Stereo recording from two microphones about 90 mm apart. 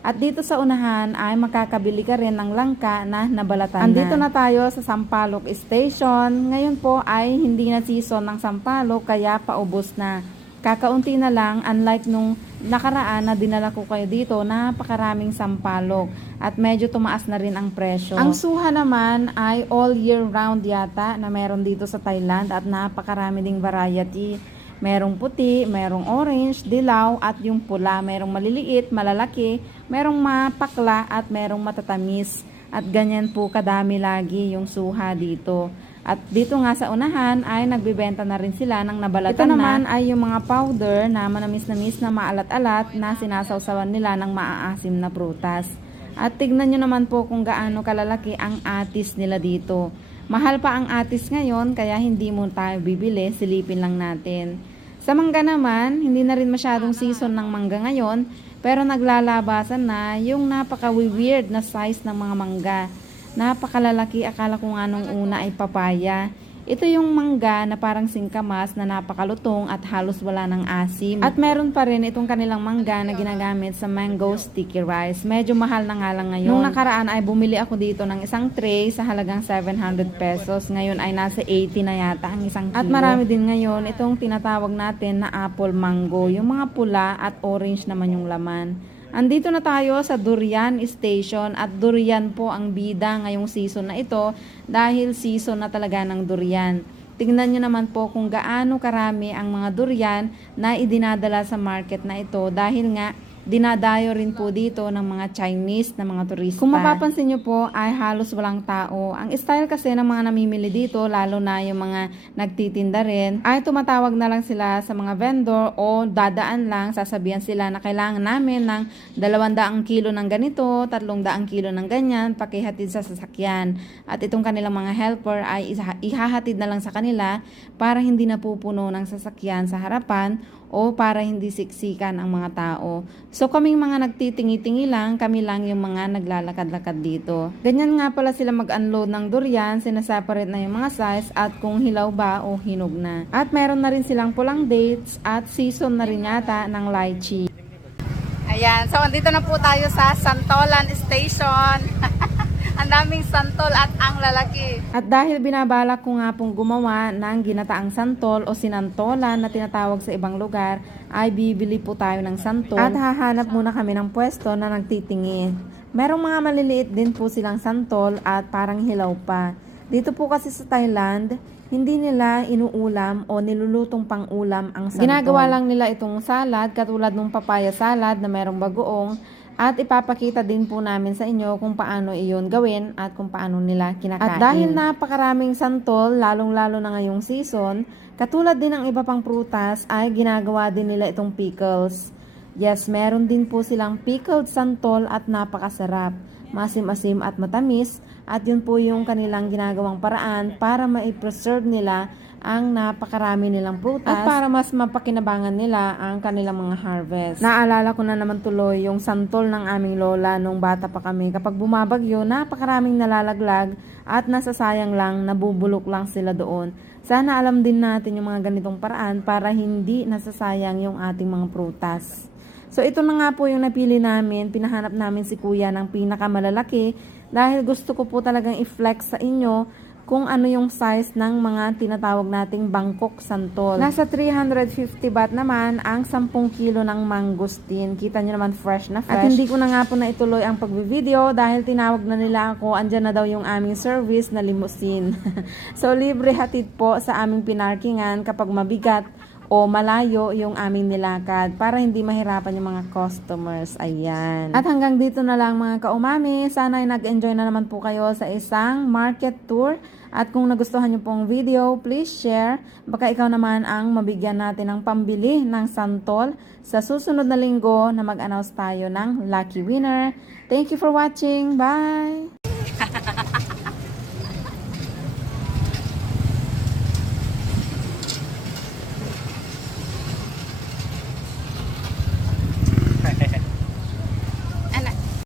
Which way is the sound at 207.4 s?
25° right (ahead or behind).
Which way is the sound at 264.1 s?
30° right (ahead or behind).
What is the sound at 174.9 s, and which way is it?
A woman's voice, 45° right (ahead or behind).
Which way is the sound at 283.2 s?
25° left (ahead or behind).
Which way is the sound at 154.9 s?
20° right (ahead or behind).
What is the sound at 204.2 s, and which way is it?
A woman's voice, 55° right (ahead or behind).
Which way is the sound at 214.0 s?
25° right (ahead or behind).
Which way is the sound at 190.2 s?
35° right (ahead or behind).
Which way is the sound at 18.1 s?
35° right (ahead or behind).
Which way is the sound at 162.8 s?
30° right (ahead or behind).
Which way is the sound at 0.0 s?
25° right (ahead or behind).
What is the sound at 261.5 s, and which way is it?
A woman's voice, 30° right (ahead or behind).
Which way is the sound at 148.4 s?
25° left (ahead or behind).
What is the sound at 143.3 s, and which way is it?
A woman's voice, 20° right (ahead or behind).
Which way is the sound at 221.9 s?
30° right (ahead or behind).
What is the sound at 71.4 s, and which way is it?
A woman's voice, 20° right (ahead or behind).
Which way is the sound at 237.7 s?
30° right (ahead or behind).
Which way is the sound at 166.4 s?
30° right (ahead or behind).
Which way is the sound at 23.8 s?
25° right (ahead or behind).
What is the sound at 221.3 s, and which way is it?
A woman's voice, 15° right (ahead or behind).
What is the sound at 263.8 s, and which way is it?
Speech, 15° right (ahead or behind).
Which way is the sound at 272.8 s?
15° left (ahead or behind).